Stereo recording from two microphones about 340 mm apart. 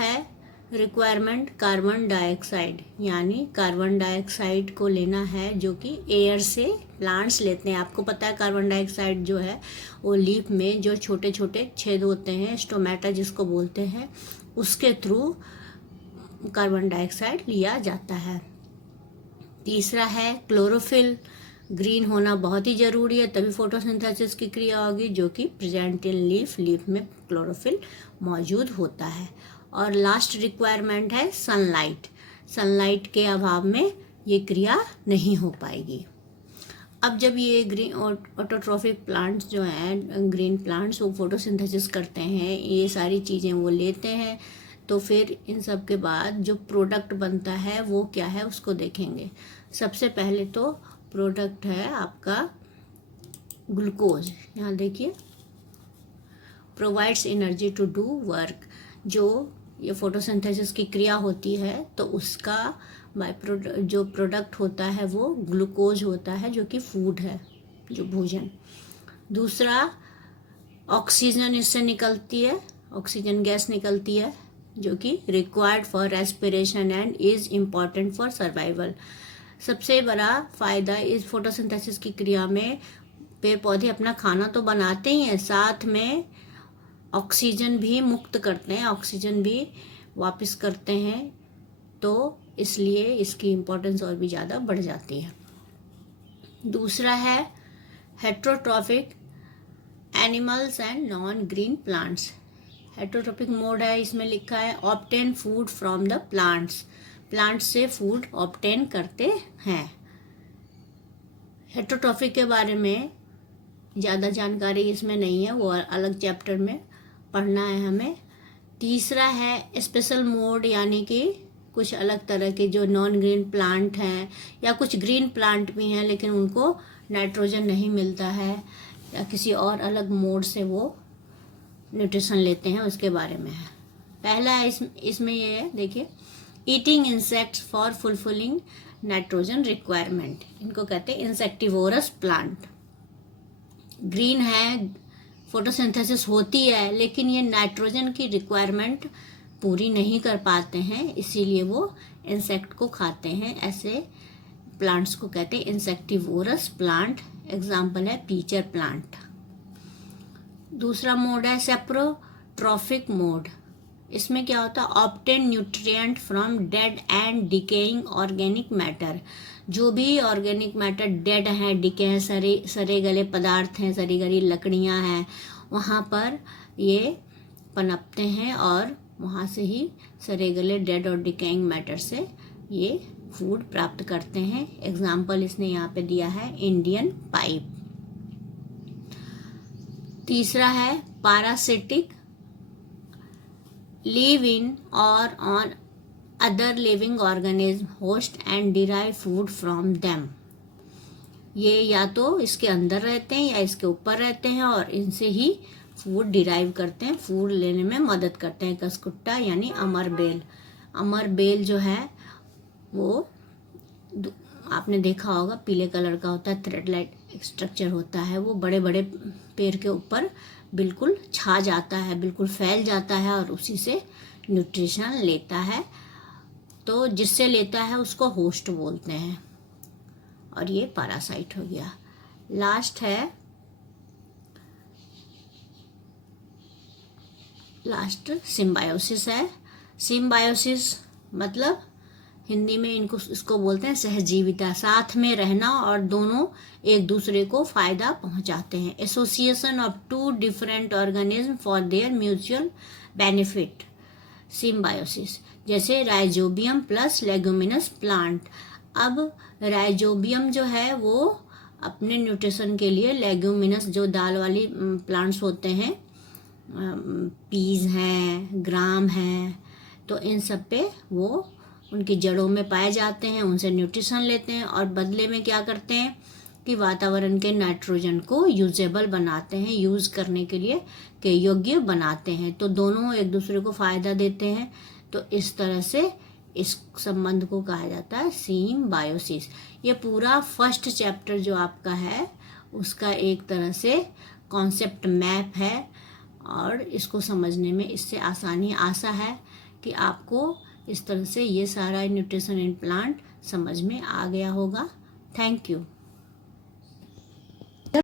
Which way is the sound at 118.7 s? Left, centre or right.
Left.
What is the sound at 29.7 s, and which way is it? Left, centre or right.
A woman's voice, left.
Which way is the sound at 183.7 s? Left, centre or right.
Left.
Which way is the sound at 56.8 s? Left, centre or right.
Left.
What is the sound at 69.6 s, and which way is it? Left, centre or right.
Speech, left.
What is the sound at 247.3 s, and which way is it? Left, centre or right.
A woman's voice, left.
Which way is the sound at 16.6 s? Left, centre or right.
Left.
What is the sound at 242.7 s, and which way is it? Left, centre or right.
Speech, left.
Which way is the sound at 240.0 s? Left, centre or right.
Left.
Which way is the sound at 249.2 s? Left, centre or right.
Left.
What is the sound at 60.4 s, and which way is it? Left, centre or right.
Speech, left.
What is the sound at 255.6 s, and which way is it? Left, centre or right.
Speech, left.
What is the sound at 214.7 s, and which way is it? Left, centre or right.
A woman's voice, left.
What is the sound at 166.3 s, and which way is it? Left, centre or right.
Speech, left.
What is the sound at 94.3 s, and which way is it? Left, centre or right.
Speech, left.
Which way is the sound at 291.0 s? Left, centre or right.
Left.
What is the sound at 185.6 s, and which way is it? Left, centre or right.
A woman's voice, left.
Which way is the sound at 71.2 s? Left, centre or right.
Left.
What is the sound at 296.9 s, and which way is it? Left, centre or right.
A woman's voice, left.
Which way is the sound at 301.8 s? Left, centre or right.
Left.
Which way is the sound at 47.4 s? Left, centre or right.
Left.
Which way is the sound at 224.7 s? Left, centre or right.
Left.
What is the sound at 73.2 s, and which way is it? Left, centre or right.
Speech, left.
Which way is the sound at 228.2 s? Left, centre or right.
Left.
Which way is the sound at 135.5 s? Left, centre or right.
Left.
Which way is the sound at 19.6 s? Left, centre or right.
Left.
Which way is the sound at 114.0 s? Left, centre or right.
Left.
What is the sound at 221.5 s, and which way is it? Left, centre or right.
A woman's voice, left.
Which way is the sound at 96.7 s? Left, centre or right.
Left.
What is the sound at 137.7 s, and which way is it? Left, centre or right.
Speech, left.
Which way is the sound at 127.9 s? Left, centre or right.
Left.